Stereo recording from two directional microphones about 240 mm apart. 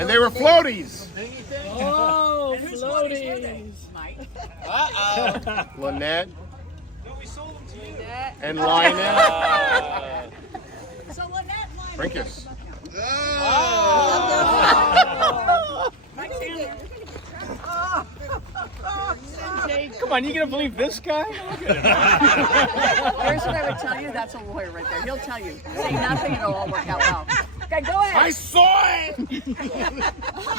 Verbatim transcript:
And they were floaties. Oh, floaties. Uh-oh. Lynette. No, we sold them to you. And Lynette. Uh, so Lynette, Lynette. Brinkus. Oh. Come on, you gonna believe this guy? Here's what I would tell you. That's a lawyer right there. He'll tell you. Say nothing, it'll all work out well. Okay, go ahead. I saw it!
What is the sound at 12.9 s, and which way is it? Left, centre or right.
Speech, right.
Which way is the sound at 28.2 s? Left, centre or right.
Right.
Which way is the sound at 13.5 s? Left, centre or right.
Left.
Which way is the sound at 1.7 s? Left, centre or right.
Left.